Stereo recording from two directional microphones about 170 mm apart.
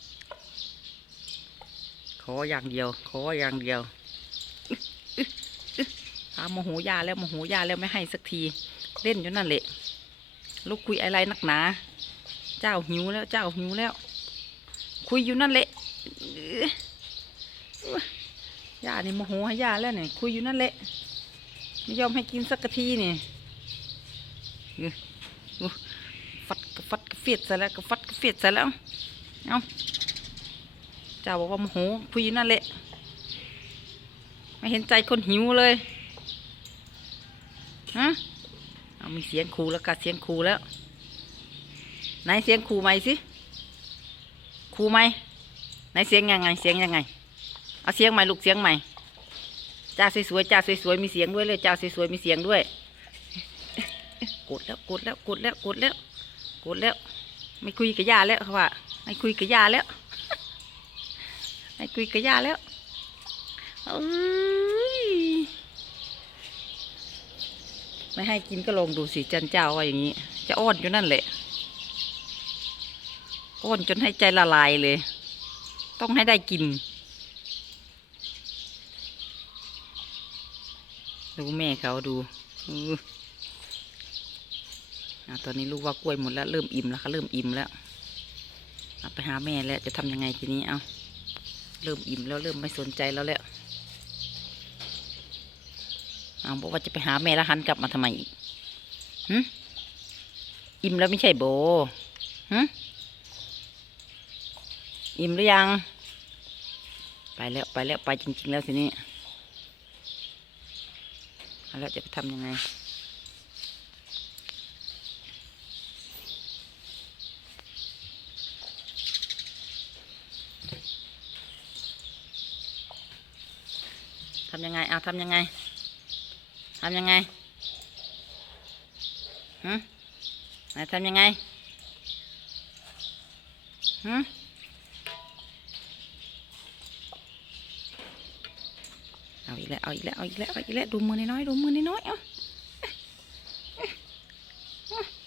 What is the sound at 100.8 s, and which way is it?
Speech, 5° right (ahead or behind).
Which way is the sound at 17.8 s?
5° left (ahead or behind).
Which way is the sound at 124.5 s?
Centre (ahead or behind).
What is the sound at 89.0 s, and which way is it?
Speech, 5° right (ahead or behind).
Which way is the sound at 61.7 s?
5° right (ahead or behind).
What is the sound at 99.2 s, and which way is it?
Speech, 5° right (ahead or behind).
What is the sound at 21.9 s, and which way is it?
A woman's voice, 20° right (ahead or behind).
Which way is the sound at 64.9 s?
5° right (ahead or behind).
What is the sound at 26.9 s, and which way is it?
A woman's voice, 15° right (ahead or behind).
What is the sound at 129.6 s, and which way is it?
Speech, 10° right (ahead or behind).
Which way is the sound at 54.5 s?
5° left (ahead or behind).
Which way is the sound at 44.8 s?
10° right (ahead or behind).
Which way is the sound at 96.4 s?
Centre (ahead or behind).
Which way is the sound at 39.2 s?
5° right (ahead or behind).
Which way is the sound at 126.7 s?
5° right (ahead or behind).